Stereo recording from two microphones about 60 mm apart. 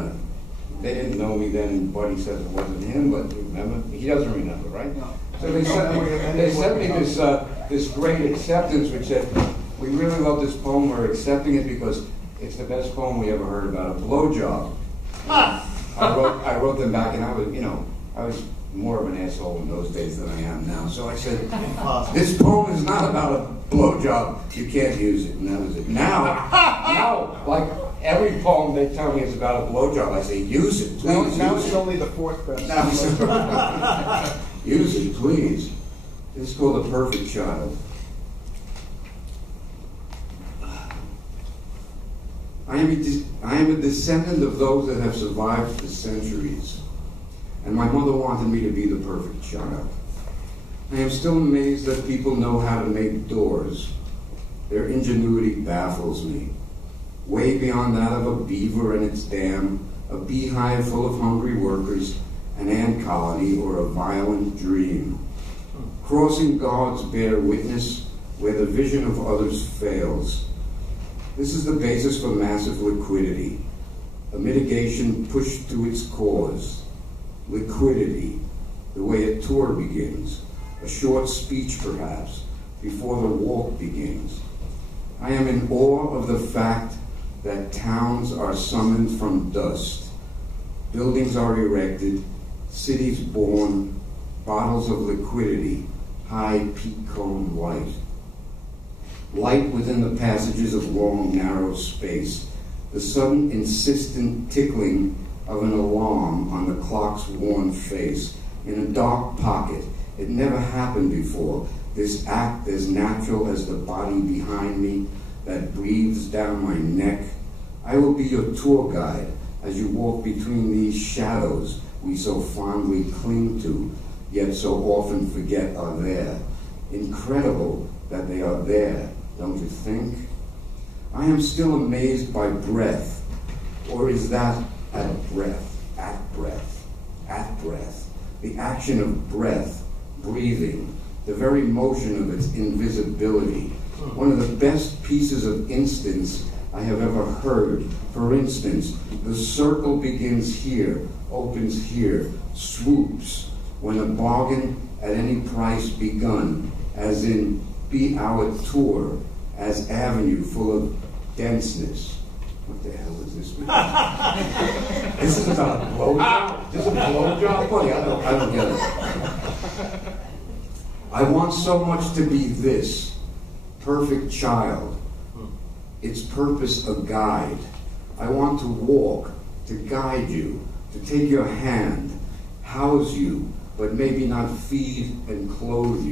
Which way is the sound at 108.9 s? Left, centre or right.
Right.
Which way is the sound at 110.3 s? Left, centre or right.
Right.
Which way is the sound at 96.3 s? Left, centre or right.
Right.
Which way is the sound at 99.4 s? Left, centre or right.
Right.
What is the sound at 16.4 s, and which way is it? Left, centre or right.
A man's voice, centre.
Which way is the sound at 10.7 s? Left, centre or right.
Right.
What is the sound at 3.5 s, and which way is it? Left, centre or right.
Speech, centre.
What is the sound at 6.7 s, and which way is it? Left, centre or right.
A man's voice, centre.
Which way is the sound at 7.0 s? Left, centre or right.
Centre.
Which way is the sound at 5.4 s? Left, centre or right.
Centre.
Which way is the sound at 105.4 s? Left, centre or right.
Right.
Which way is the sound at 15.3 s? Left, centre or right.
Right.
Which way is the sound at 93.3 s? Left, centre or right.
Centre.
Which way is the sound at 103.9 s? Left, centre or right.
Centre.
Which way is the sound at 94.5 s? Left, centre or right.
Right.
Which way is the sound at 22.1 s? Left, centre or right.
Right.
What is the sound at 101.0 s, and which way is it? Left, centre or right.
Speech, right.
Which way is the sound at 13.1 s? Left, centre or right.
Centre.